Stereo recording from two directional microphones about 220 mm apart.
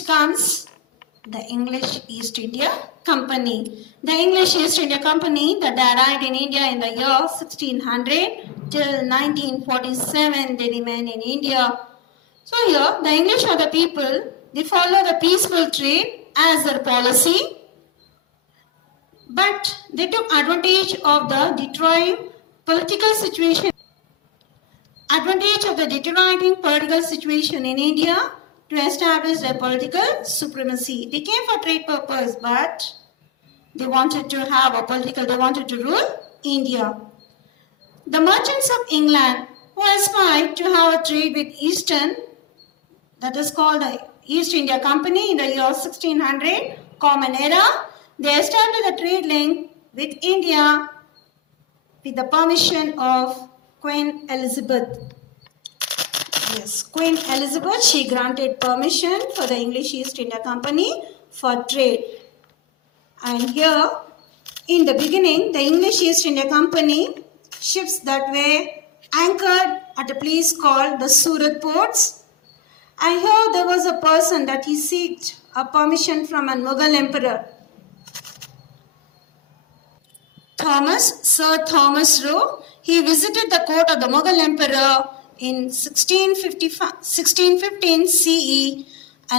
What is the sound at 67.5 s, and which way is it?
A woman's voice, 45° right (ahead or behind).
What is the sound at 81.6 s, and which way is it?
Music, 30° right (ahead or behind).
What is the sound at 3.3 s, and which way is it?
A woman's voice, 20° left (ahead or behind).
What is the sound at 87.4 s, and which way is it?
Music, 30° right (ahead or behind).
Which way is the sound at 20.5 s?
20° left (ahead or behind).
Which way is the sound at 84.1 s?
30° right (ahead or behind).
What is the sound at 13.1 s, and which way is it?
A woman's voice, 20° left (ahead or behind).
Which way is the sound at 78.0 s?
45° right (ahead or behind).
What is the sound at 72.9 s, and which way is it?
A woman's voice, 45° right (ahead or behind).